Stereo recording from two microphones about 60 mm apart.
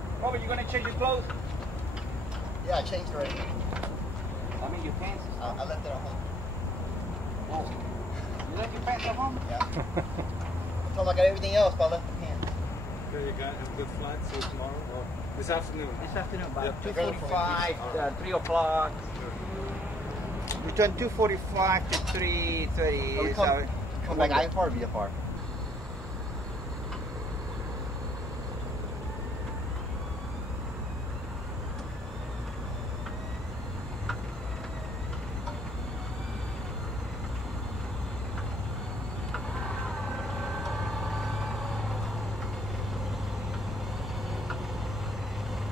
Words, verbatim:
Robert, you gonna change your clothes? Yeah, I changed already. I mean your pants? I, I left it at home. Oh. You left your pants at home? Yeah. I told him I got everything else, but I left the pants. Okay, you got a good flight, so tomorrow or this afternoon? This afternoon, about yep. two forty-five, uh, three o'clock. Sure. Return two forty-five to three thirty. Oh, come, our, come back I F R or V F R?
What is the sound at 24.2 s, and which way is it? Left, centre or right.
Speech, centre.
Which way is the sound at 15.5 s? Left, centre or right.
Left.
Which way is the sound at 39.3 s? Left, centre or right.
Centre.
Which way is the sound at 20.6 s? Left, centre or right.
Right.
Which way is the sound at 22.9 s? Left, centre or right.
Right.